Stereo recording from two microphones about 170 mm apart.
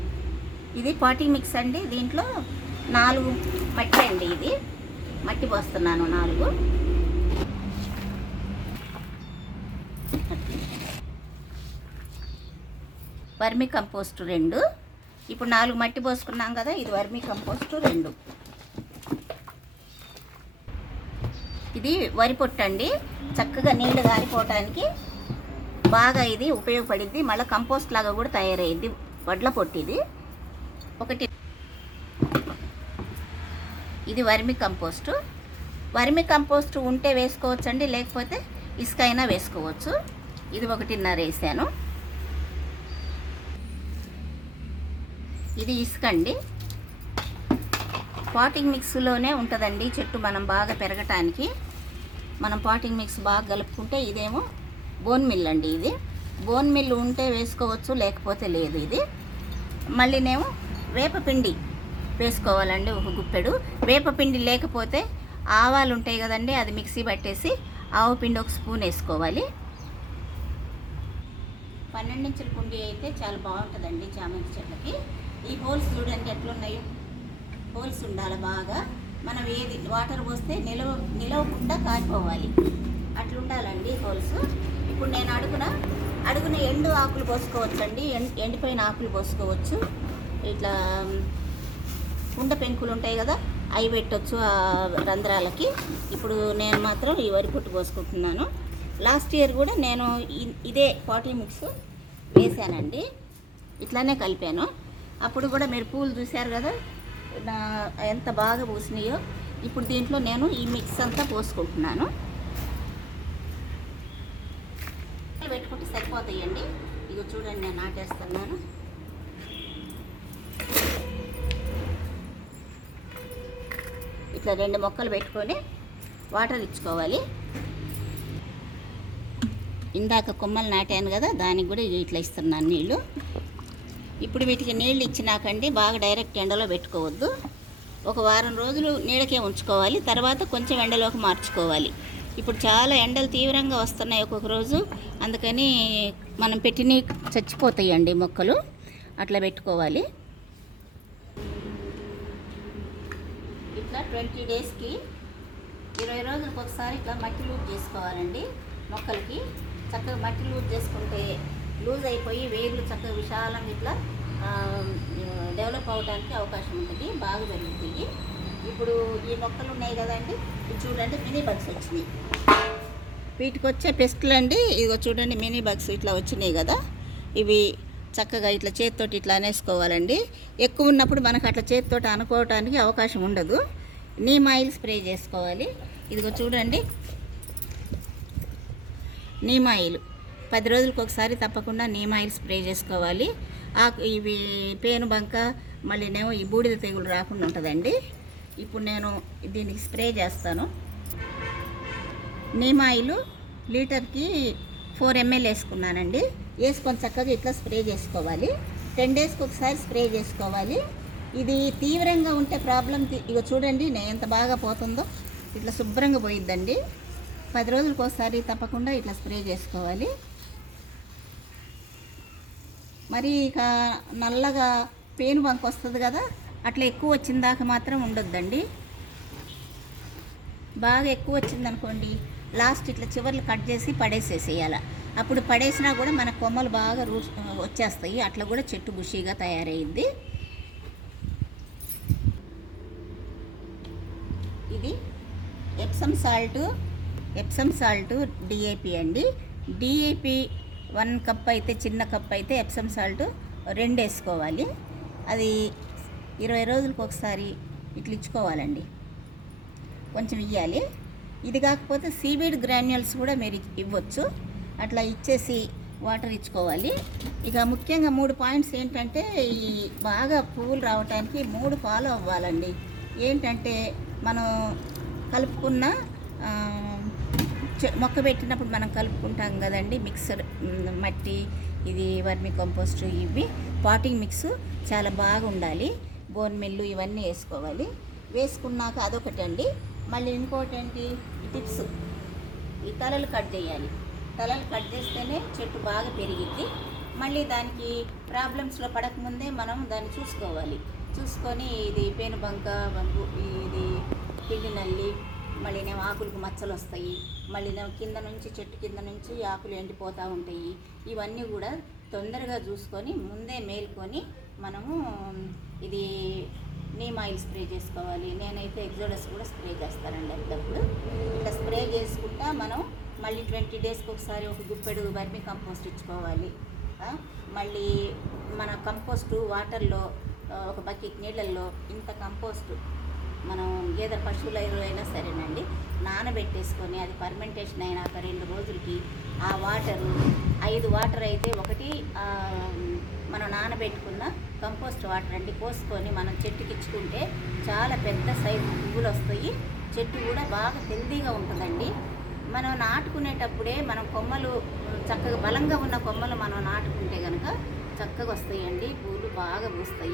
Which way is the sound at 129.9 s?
55° right (ahead or behind).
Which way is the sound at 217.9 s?
40° right (ahead or behind).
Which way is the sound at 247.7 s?
90° right.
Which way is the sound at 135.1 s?
55° right (ahead or behind).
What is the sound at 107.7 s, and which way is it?
A woman's voice, 15° right (ahead or behind).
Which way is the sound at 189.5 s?
75° right (ahead or behind).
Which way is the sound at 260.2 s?
90° right.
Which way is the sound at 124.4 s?
30° right (ahead or behind).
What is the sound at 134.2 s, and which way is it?
Speech, 55° right (ahead or behind).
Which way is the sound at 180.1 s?
55° right (ahead or behind).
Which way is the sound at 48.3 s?
15° right (ahead or behind).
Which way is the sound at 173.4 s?
90° right.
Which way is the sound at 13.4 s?
Centre (ahead or behind).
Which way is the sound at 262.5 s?
75° right (ahead or behind).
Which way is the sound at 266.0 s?
75° right (ahead or behind).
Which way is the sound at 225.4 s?
40° right (ahead or behind).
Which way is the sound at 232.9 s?
90° right.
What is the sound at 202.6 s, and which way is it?
A woman's voice, 90° right.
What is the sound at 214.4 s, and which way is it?
A woman's voice, 35° right (ahead or behind).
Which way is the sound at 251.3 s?
85° right.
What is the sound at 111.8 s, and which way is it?
Speech, 10° right (ahead or behind).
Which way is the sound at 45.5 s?
5° right (ahead or behind).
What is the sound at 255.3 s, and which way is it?
A woman's voice, 80° right.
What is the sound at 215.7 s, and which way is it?
A woman's voice, 80° right.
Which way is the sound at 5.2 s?
10° right (ahead or behind).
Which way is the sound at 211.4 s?
60° right (ahead or behind).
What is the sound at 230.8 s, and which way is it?
A woman's voice, 90° right.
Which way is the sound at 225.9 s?
80° right.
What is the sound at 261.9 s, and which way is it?
A woman's voice, 90° right.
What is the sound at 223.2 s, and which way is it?
A woman's voice, 75° right (ahead or behind).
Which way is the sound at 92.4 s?
25° right (ahead or behind).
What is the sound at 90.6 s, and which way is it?
A woman's voice, 25° right (ahead or behind).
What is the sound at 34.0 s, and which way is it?
A woman's voice, centre (ahead or behind).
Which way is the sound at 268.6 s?
65° right (ahead or behind).